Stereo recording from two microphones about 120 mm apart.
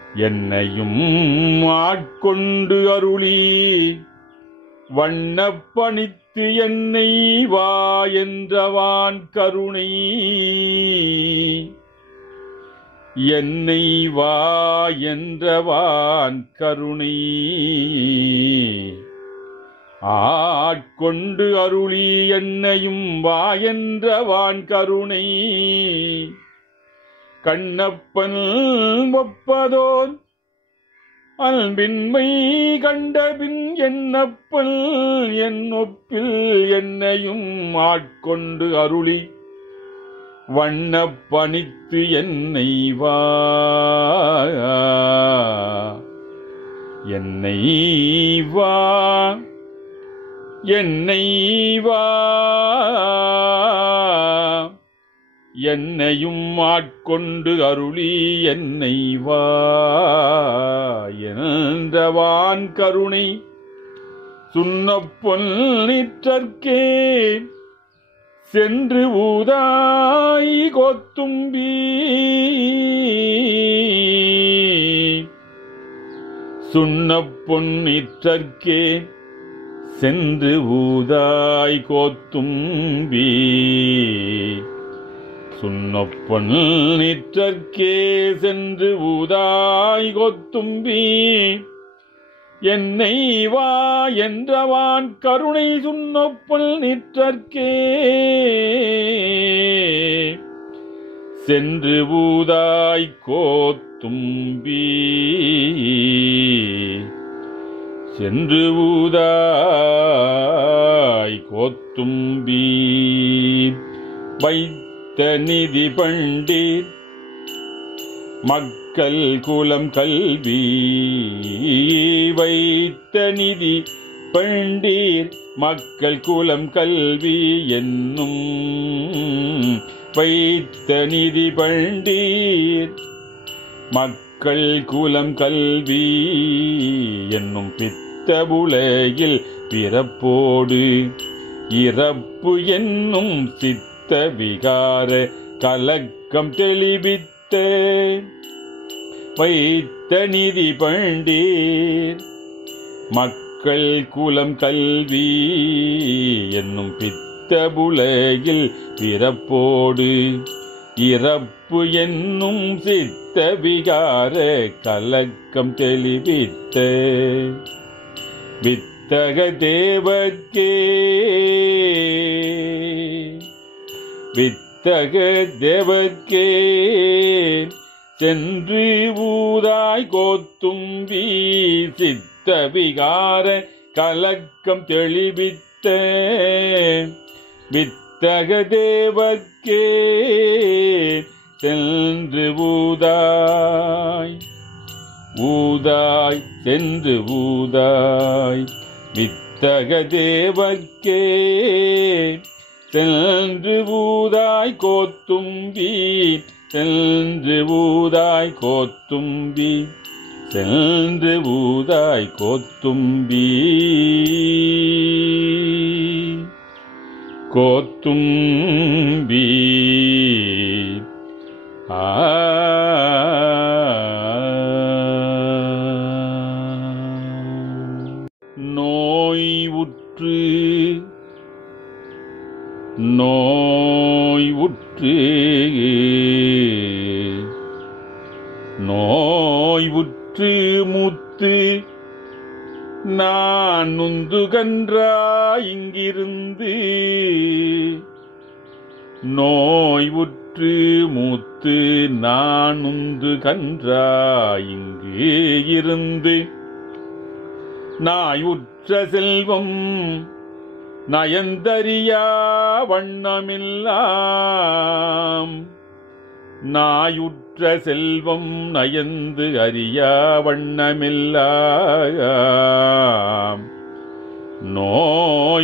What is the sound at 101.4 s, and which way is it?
Mantra, 40° left (ahead or behind).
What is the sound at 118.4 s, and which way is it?
Music, 50° left (ahead or behind).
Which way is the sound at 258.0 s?
40° left (ahead or behind).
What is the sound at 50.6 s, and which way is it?
Mantra, 40° left (ahead or behind).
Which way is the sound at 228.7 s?
40° left (ahead or behind).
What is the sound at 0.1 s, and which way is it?
Music, 35° left (ahead or behind).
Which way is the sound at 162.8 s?
45° left (ahead or behind).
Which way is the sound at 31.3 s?
40° left (ahead or behind).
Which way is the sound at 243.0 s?
40° left (ahead or behind).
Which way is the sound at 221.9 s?
40° left (ahead or behind).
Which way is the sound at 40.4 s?
35° left (ahead or behind).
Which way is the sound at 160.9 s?
45° left (ahead or behind).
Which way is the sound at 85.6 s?
40° left (ahead or behind).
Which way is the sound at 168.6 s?
45° left (ahead or behind).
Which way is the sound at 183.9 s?
45° left (ahead or behind).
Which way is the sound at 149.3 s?
40° left (ahead or behind).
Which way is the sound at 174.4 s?
40° left (ahead or behind).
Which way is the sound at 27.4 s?
30° left (ahead or behind).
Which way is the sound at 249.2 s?
40° left (ahead or behind).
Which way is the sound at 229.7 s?
45° left (ahead or behind).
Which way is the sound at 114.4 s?
45° left (ahead or behind).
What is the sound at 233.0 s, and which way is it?
Mantra, 40° left (ahead or behind).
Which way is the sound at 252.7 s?
40° left (ahead or behind).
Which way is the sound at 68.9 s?
40° left (ahead or behind).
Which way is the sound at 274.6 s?
40° left (ahead or behind).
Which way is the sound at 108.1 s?
45° left (ahead or behind).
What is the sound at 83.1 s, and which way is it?
Music, 45° left (ahead or behind).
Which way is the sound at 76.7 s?
35° left (ahead or behind).